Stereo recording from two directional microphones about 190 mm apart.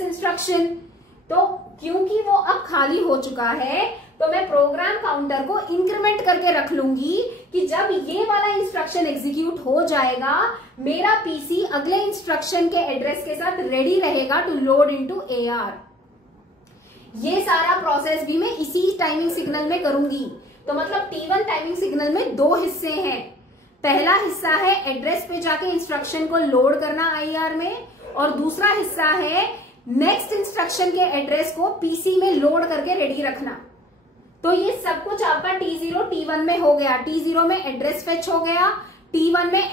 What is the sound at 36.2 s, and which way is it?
A woman's voice, 15° left (ahead or behind).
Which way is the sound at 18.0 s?
15° left (ahead or behind).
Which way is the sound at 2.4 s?
20° left (ahead or behind).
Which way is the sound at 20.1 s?
15° left (ahead or behind).